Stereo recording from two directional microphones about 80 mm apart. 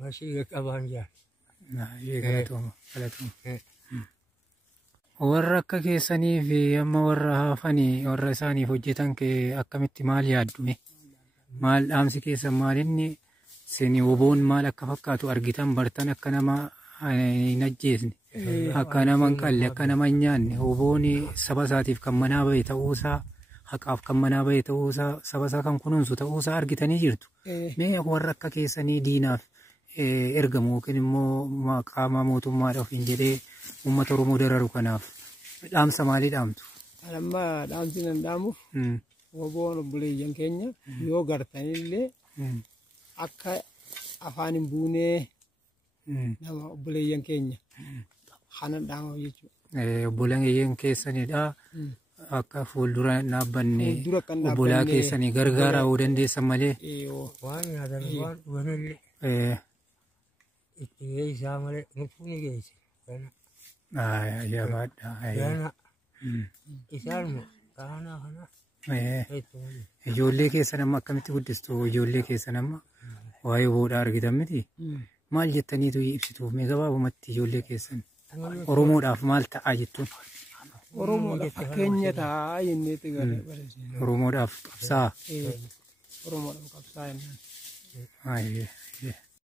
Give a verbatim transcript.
Masih kaban ya. Nah, ye galatoma, galatoma. Warra akka keessanii fi amma warra hafanii warra isaanii hojjetan kee akkamitti maal yaaddume? Maal dhaamsi keessan maalinni sini woboon maal akka fakkaatu argitan bartan akka nama hin ajjeesne akka nama hin qalle akka nama hin nyaanne woboon saba isaatiif kan manaa bahe ta'uusaa haqaaf kan manaa bahe ta'uusaa saba isaa kan kunuunsu ta'uusaa argitanii jirtu. Mee warra akka keessanii diinaaf ergamu yookiin immoo qaama mootummaadhaaf hin jedhee uummata Oromoo dararu kanaaf dhaamsa maalii dhaamtu? Amma dhaamsi nan dhaamuuf woboon obboleeyyan keenya yoo gartanillee akka afaan hin buunee nama obboleeyyan keenya kanan dhaamaaf jechuudha. Obboleeyyan keessanidha akka fuuldura dhaabbanne obbolaa keessanii gargaaraa yoo dandeessan malee waan nyaatan waan dhuganillee itti geessaa malee nuffuu ni geesse. Ya baadha. Yana isaan kaana kana. Ijoollee keessan amma akkamitti guddistu? Ijoollee keessan amma waa'ee boodhaa argitan miti. Maal jettaniitu ibsituuf mee gabaabumatti ijoollee keessan Oromoodhaaf maal ta'aa jettuun? Oromoodhaaf fakkeenya ta'aa jenneetti galee. Oromoodhaaf qabsaa. Oromoodhaaf qabsaa jennaan.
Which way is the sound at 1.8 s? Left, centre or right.
Left.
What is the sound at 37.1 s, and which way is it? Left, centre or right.
Speech, left.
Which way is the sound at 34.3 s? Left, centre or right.
Left.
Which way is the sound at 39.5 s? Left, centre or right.
Left.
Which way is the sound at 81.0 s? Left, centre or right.
Left.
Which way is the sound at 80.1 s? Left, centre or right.
Centre.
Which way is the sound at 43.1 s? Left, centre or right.
Left.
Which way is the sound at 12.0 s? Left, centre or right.
Left.